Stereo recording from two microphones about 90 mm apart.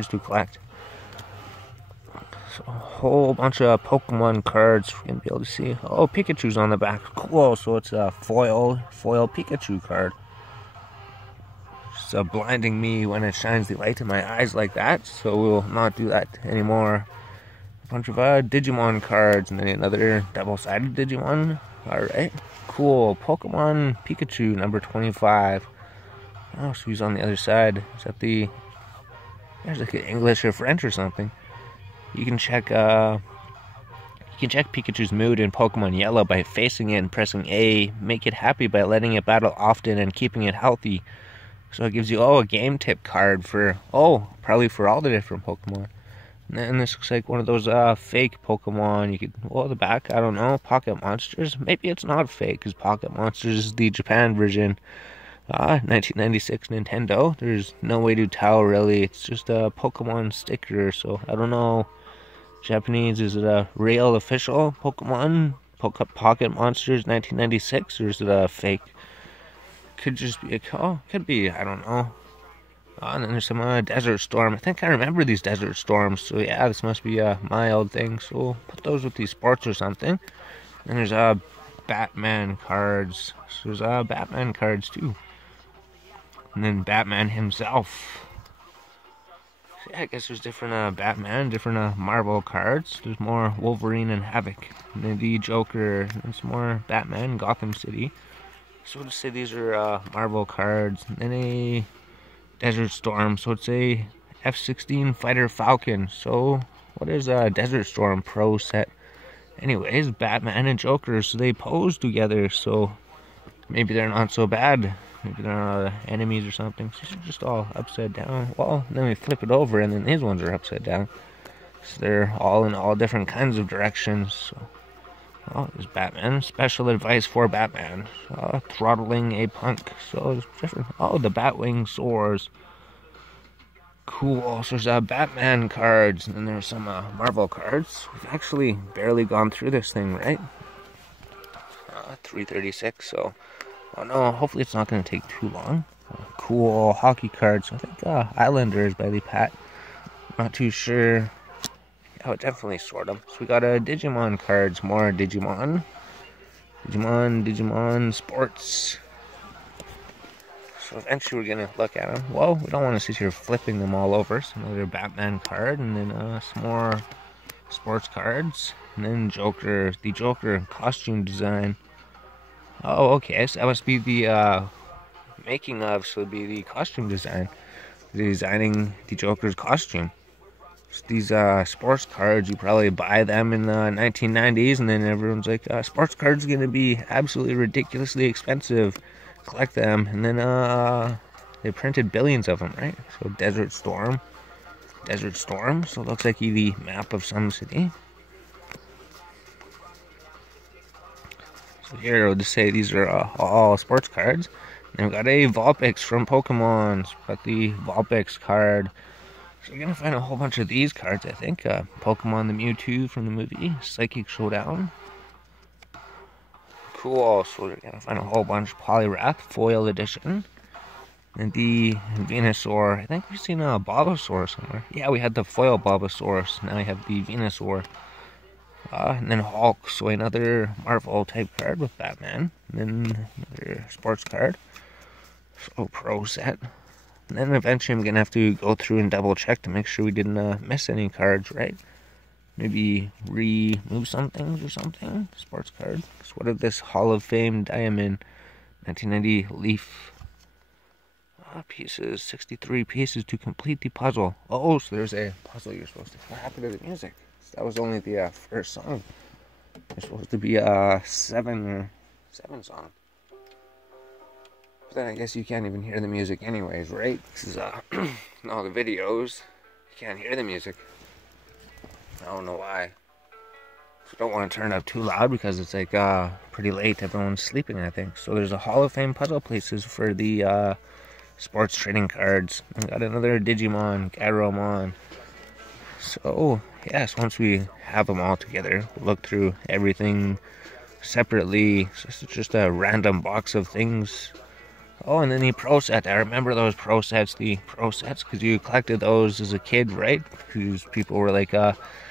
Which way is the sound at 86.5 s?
10° left (ahead or behind).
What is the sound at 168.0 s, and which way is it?
Speech, 15° left (ahead or behind).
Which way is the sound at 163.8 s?
10° right (ahead or behind).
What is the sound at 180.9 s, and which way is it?
Speech, 35° left (ahead or behind).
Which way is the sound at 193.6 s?
35° left (ahead or behind).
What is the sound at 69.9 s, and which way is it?
Speech, 10° left (ahead or behind).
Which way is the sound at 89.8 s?
15° left (ahead or behind).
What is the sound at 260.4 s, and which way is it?
Speech, 20° left (ahead or behind).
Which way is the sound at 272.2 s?
15° left (ahead or behind).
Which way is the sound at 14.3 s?
15° left (ahead or behind).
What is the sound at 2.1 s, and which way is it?
Speech, 15° left (ahead or behind).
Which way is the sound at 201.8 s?
10° left (ahead or behind).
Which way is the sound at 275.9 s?
20° left (ahead or behind).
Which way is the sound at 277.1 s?
15° left (ahead or behind).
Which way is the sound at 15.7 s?
35° left (ahead or behind).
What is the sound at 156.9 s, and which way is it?
Speech, 10° left (ahead or behind).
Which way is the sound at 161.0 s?
25° left (ahead or behind).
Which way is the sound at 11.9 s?
10° left (ahead or behind).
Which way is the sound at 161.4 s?
10° left (ahead or behind).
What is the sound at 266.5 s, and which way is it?
Speech, 40° left (ahead or behind).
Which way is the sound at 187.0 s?
10° left (ahead or behind).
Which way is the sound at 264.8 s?
60° left (ahead or behind).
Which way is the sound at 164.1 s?
5° left (ahead or behind).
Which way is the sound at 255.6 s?
10° left (ahead or behind).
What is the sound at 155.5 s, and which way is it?
Speech, 10° right (ahead or behind).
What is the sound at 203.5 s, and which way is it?
Speech, 35° left (ahead or behind).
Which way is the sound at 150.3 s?
5° left (ahead or behind).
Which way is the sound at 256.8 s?
25° left (ahead or behind).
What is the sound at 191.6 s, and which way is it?
Speech, 5° left (ahead or behind).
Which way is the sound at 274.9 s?
30° left (ahead or behind).